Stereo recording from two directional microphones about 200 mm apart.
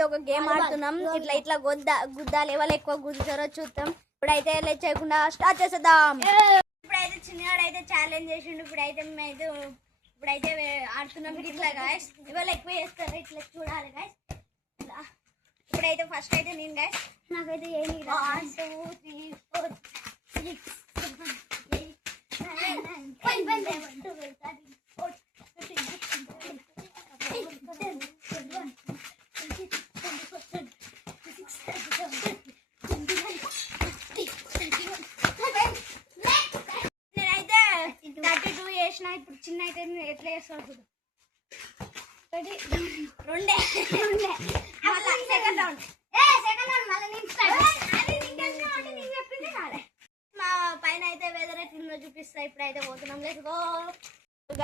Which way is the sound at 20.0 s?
10° right (ahead or behind).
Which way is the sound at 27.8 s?
Centre (ahead or behind).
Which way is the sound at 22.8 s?
Centre (ahead or behind).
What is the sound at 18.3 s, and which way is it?
Child singing, 10° right (ahead or behind).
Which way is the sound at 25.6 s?
Centre (ahead or behind).